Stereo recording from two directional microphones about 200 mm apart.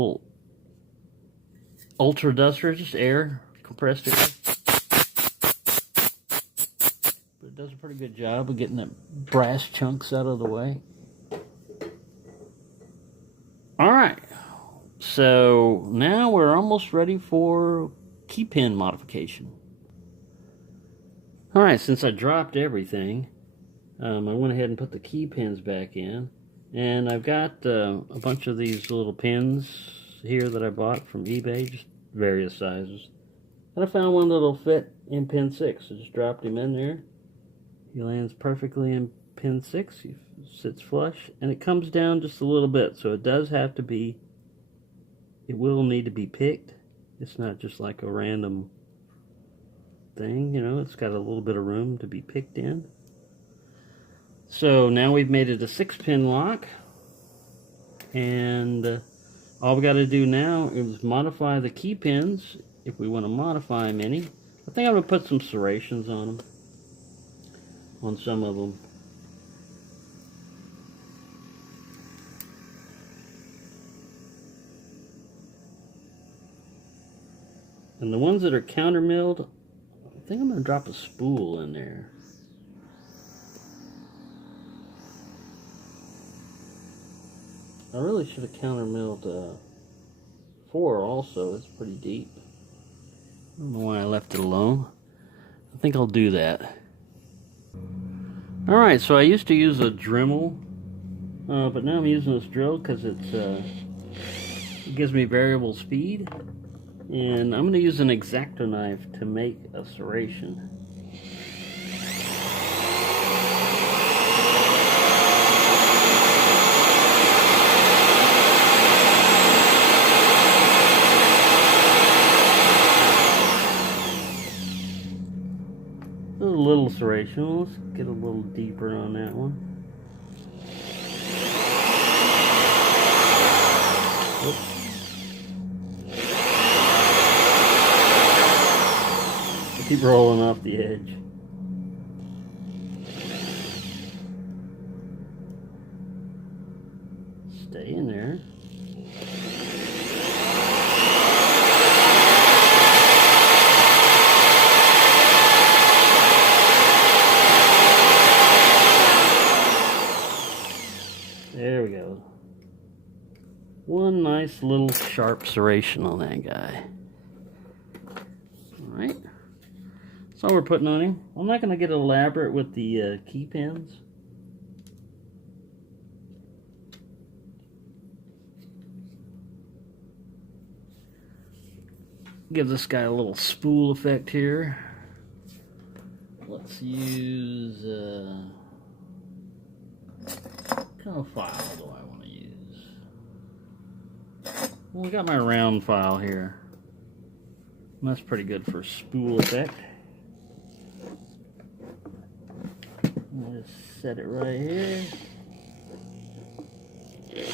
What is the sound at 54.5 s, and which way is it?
Speech, 40° right (ahead or behind).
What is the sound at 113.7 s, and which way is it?
Vacuum cleaner, 30° right (ahead or behind).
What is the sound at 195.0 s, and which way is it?
Speech, 40° right (ahead or behind).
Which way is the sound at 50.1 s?
40° right (ahead or behind).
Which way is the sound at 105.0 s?
45° right (ahead or behind).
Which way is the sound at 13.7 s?
45° right (ahead or behind).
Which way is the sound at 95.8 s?
45° right (ahead or behind).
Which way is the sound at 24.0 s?
35° right (ahead or behind).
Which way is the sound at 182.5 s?
50° right (ahead or behind).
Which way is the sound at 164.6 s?
35° right (ahead or behind).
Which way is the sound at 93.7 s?
40° right (ahead or behind).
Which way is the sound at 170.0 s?
50° right (ahead or behind).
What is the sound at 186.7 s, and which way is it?
Mantra, 35° right (ahead or behind).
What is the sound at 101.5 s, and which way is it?
Speech, 40° right (ahead or behind).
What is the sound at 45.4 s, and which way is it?
Speech, 35° right (ahead or behind).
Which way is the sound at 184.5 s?
50° right (ahead or behind).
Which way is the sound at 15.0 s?
50° right (ahead or behind).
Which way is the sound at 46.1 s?
40° right (ahead or behind).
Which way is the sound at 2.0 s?
50° right (ahead or behind).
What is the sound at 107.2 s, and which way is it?
Speech, 40° right (ahead or behind).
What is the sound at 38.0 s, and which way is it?
Speech, 45° right (ahead or behind).